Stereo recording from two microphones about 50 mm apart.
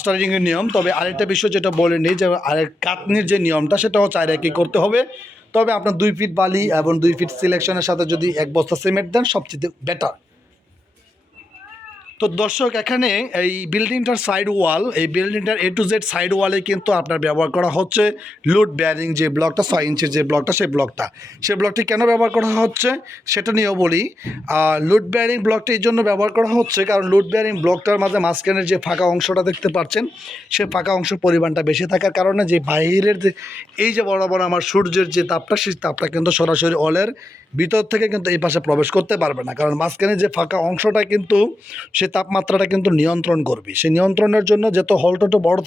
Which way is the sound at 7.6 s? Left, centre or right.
Right.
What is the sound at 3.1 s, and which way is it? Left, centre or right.
Speech, right.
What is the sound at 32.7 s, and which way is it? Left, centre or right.
Speech, right.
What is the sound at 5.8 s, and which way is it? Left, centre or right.
Speech, right.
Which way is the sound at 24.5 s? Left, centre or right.
Right.